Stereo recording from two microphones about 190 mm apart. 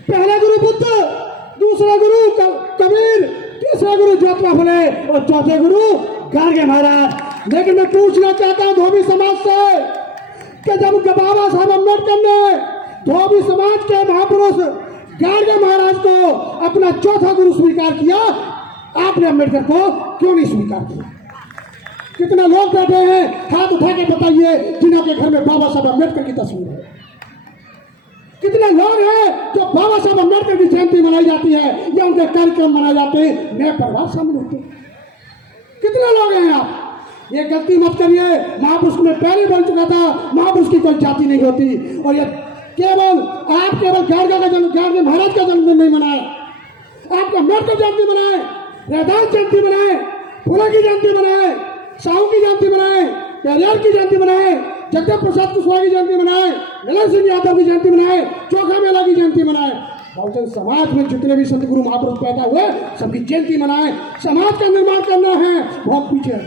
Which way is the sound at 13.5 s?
60° left (ahead or behind).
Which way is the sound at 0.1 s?
60° left (ahead or behind).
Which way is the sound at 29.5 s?
55° left (ahead or behind).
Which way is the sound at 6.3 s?
60° left (ahead or behind).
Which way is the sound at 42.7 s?
55° left (ahead or behind).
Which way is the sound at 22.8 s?
60° left (ahead or behind).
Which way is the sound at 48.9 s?
60° left (ahead or behind).